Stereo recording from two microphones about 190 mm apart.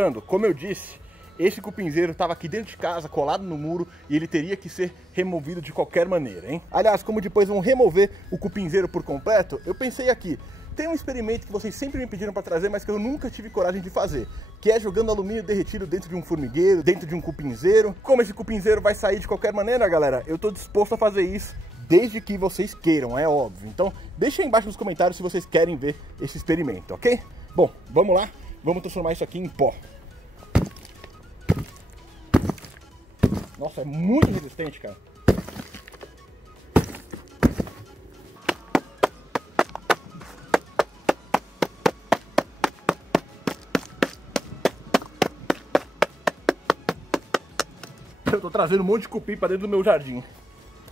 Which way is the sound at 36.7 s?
5° right (ahead or behind).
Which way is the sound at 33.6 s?
35° right (ahead or behind).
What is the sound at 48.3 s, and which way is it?
Speech, 20° right (ahead or behind).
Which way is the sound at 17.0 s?
15° right (ahead or behind).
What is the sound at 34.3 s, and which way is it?
Speech, 40° right (ahead or behind).